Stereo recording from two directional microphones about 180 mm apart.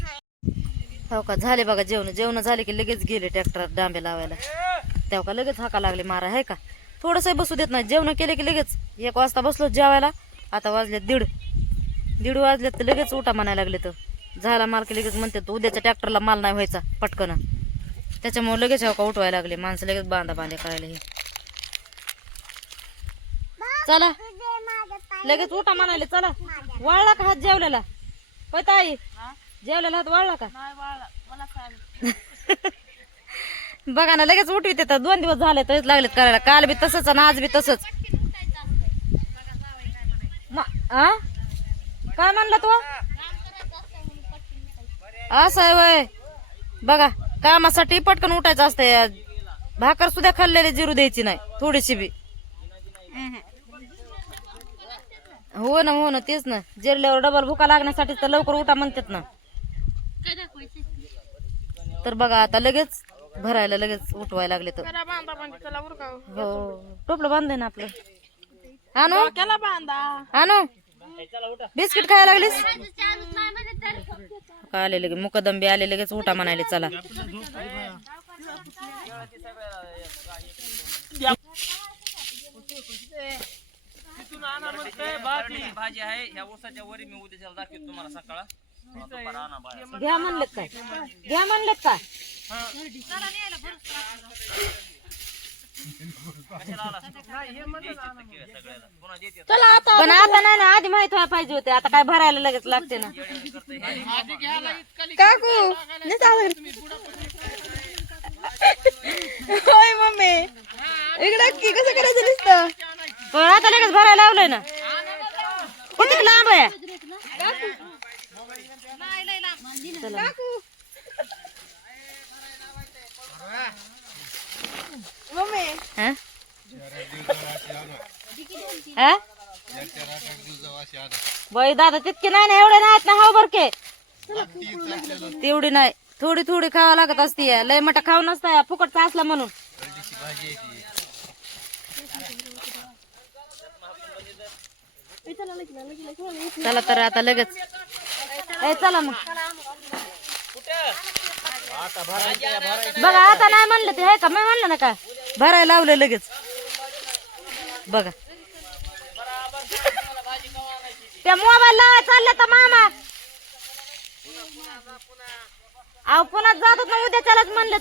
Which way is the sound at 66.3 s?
20° right (ahead or behind).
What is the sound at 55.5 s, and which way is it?
A man's voice, 20° right (ahead or behind).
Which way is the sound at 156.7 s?
Centre (ahead or behind).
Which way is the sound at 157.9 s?
10° right (ahead or behind).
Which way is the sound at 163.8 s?
65° left (ahead or behind).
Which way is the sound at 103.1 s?
20° left (ahead or behind).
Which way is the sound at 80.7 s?
20° left (ahead or behind).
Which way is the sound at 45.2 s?
15° right (ahead or behind).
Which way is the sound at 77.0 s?
40° left (ahead or behind).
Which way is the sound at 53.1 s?
35° left (ahead or behind).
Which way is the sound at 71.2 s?
50° right (ahead or behind).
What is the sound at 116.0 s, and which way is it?
Speech, 15° right (ahead or behind).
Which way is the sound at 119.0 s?
45° left (ahead or behind).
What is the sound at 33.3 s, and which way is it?
Speech, 15° right (ahead or behind).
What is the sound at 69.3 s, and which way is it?
Speech, 30° left (ahead or behind).